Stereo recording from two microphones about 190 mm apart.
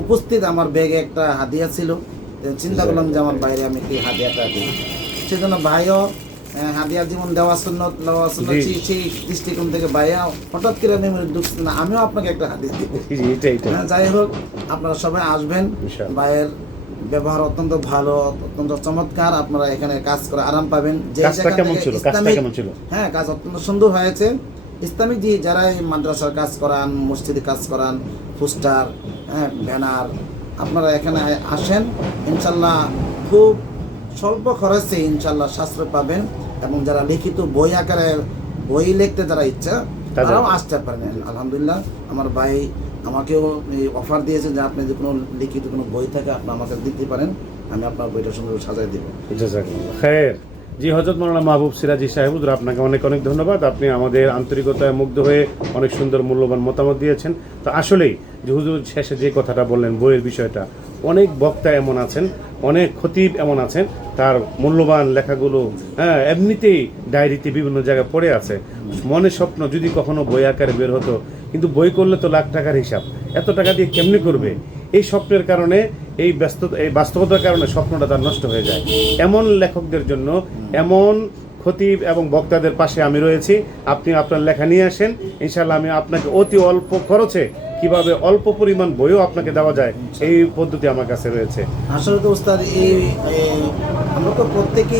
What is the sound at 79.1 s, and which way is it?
A man's voice, 10° left (ahead or behind).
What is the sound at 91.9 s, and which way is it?
Speech, 25° right (ahead or behind).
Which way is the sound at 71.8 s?
5° left (ahead or behind).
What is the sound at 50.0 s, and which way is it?
Speech, 5° left (ahead or behind).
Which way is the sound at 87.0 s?
5° left (ahead or behind).